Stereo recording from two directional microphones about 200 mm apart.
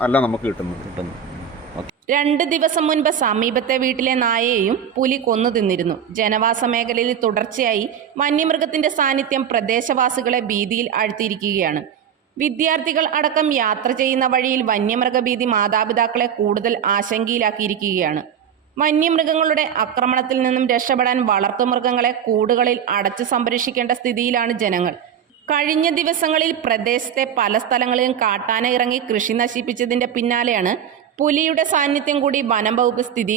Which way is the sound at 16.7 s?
45° right (ahead or behind).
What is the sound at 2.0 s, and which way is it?
A woman's voice, 40° right (ahead or behind).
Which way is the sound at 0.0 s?
10° left (ahead or behind).